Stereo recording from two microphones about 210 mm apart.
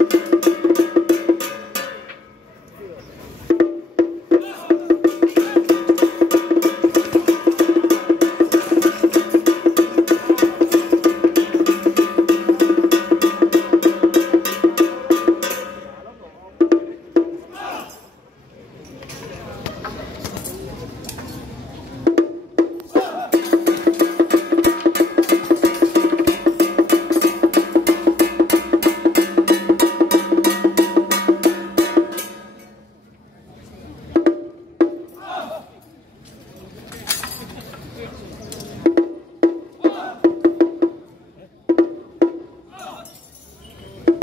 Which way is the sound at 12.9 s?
65° right (ahead or behind).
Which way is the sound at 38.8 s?
50° right (ahead or behind).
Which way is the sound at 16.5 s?
70° right (ahead or behind).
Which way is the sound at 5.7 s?
70° right (ahead or behind).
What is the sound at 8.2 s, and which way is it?
Music, 70° right (ahead or behind).